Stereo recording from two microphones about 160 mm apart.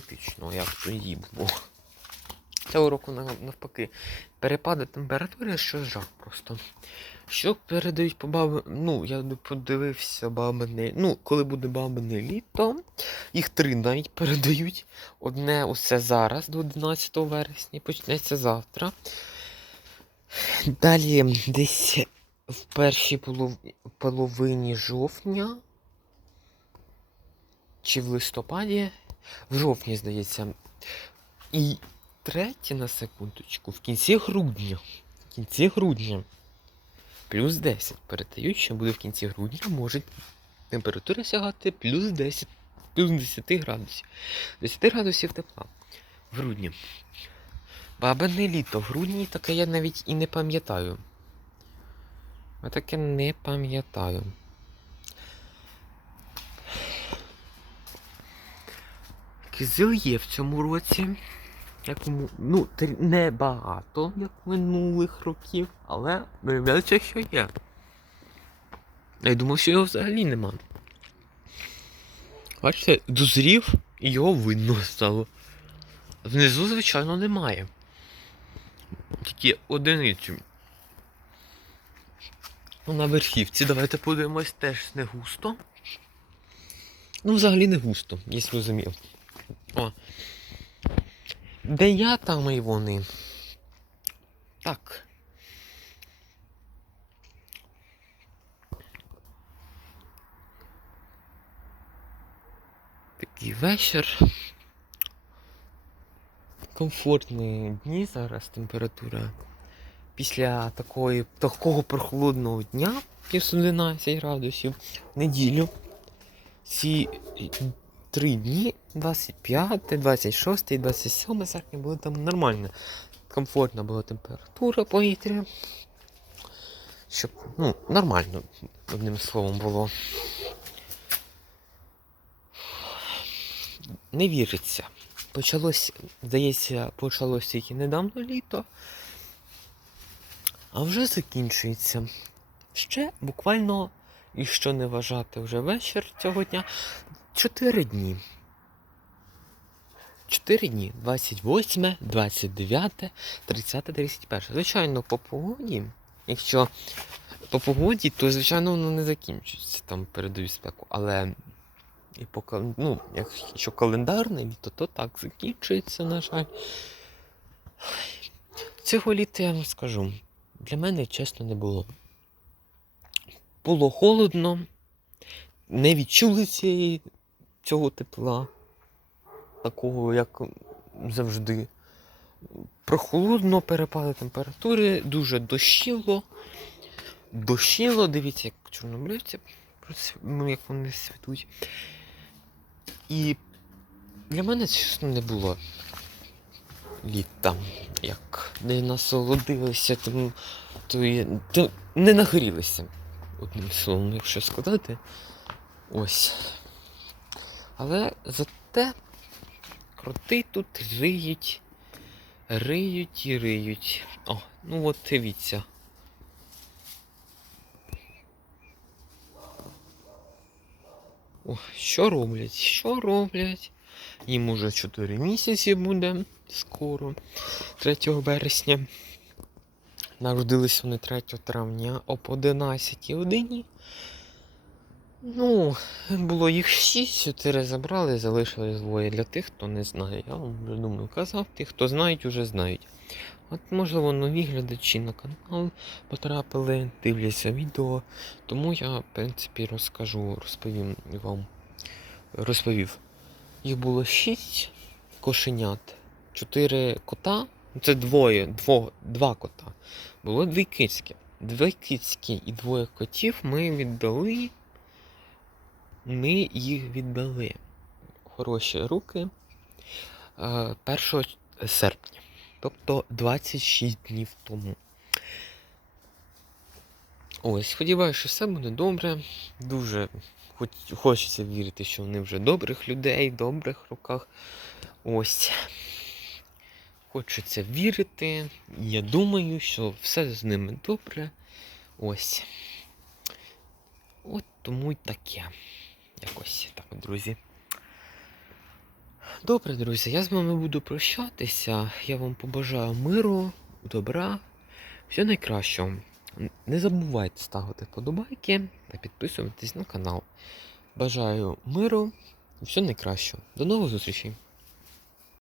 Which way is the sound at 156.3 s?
25° right (ahead or behind).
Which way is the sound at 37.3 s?
30° right (ahead or behind).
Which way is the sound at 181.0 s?
5° right (ahead or behind).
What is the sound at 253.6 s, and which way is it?
Speech, 15° right (ahead or behind).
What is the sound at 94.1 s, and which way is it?
Chewing, 20° right (ahead or behind).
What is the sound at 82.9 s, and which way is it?
Speech, 45° right (ahead or behind).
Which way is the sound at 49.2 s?
40° right (ahead or behind).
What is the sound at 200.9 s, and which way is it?
Speech, 60° right (ahead or behind).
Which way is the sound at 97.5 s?
20° right (ahead or behind).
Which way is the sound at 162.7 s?
25° right (ahead or behind).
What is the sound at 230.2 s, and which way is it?
Speech, 25° right (ahead or behind).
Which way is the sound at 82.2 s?
55° right (ahead or behind).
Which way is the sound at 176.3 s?
45° right (ahead or behind).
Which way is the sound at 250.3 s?
20° right (ahead or behind).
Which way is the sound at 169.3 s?
35° right (ahead or behind).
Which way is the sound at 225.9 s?
5° left (ahead or behind).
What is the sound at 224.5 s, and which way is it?
Speech, 25° right (ahead or behind).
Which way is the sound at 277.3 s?
30° right (ahead or behind).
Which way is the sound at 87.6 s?
90° right.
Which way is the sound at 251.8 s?
55° right (ahead or behind).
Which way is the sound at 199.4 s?
50° right (ahead or behind).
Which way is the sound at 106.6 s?
55° right (ahead or behind).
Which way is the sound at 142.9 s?
55° right (ahead or behind).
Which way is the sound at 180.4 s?
25° left (ahead or behind).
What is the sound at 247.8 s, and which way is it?
Speech, 50° right (ahead or behind).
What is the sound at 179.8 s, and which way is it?
A man's voice, 10° left (ahead or behind).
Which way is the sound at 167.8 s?
50° right (ahead or behind).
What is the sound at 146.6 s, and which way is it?
Speech, 30° right (ahead or behind).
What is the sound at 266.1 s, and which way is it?
Speech, 30° right (ahead or behind).